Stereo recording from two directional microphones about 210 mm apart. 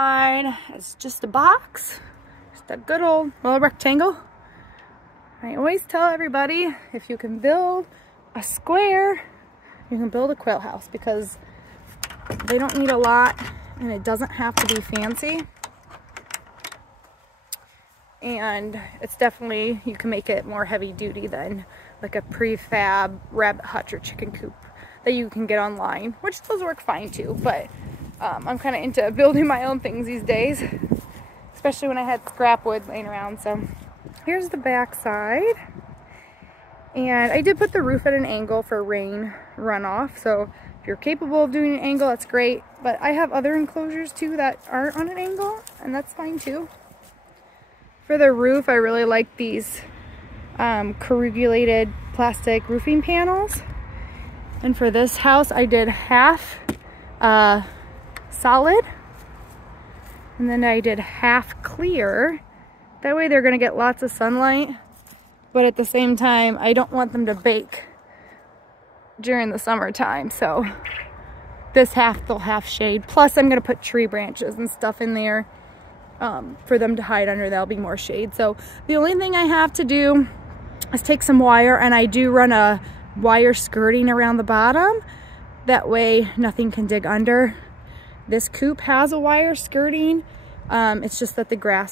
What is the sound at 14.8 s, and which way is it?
Speech, 15° right (ahead or behind).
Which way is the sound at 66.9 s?
15° right (ahead or behind).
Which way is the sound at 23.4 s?
10° right (ahead or behind).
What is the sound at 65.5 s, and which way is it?
Speech, 35° right (ahead or behind).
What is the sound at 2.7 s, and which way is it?
Speech, 15° right (ahead or behind).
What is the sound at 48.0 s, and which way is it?
Speech, 5° right (ahead or behind).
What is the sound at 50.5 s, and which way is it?
Speech, 5° right (ahead or behind).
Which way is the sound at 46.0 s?
15° right (ahead or behind).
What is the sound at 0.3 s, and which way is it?
Speech, 30° right (ahead or behind).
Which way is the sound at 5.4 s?
10° right (ahead or behind).